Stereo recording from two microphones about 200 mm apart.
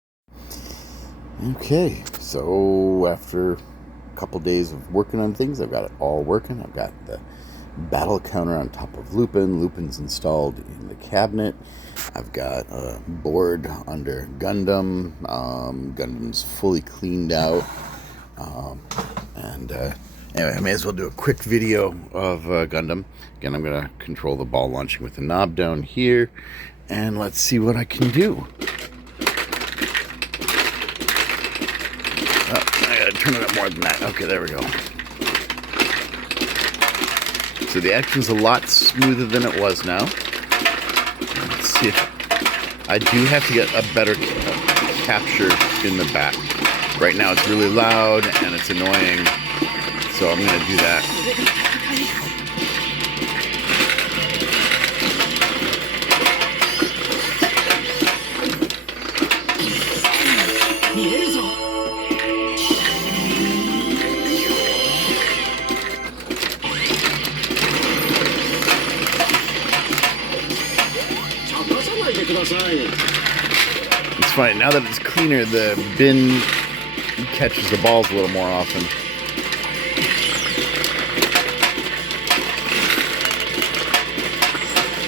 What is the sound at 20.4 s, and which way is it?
Speech, 10° left (ahead or behind).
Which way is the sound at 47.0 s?
10° left (ahead or behind).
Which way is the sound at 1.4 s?
15° left (ahead or behind).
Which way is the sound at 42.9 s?
5° left (ahead or behind).